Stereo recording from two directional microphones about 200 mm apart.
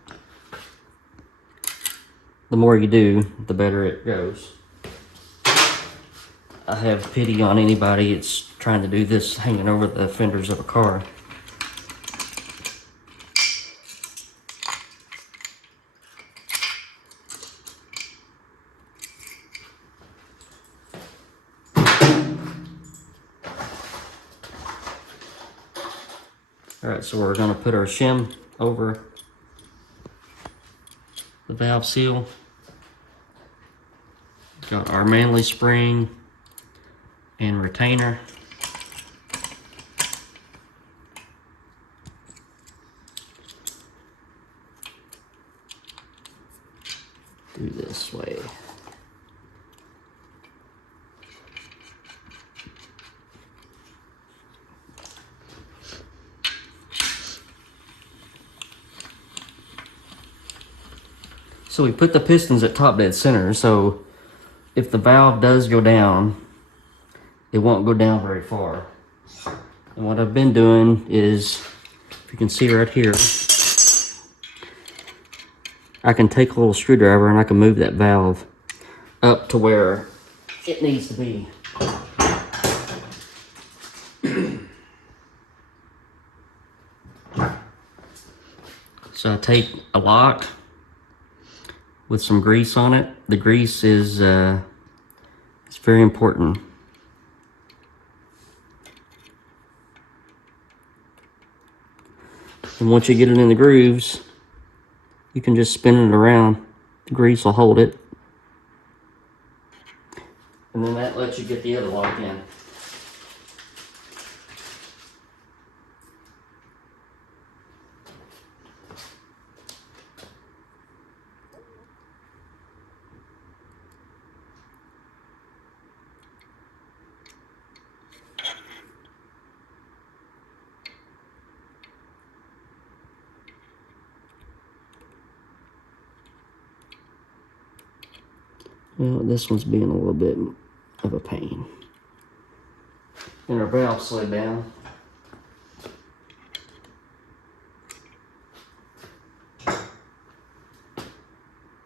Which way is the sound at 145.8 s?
Centre (ahead or behind).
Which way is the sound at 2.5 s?
Centre (ahead or behind).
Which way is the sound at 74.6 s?
Centre (ahead or behind).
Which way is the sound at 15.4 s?
Centre (ahead or behind).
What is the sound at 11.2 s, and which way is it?
Cutlery, centre (ahead or behind).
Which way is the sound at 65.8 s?
30° left (ahead or behind).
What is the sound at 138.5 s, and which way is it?
Speech, centre (ahead or behind).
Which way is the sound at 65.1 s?
25° left (ahead or behind).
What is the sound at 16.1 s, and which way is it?
Mechanisms, centre (ahead or behind).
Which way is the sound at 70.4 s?
Centre (ahead or behind).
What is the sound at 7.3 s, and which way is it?
Speech, 30° left (ahead or behind).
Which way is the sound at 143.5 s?
Centre (ahead or behind).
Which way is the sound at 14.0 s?
Centre (ahead or behind).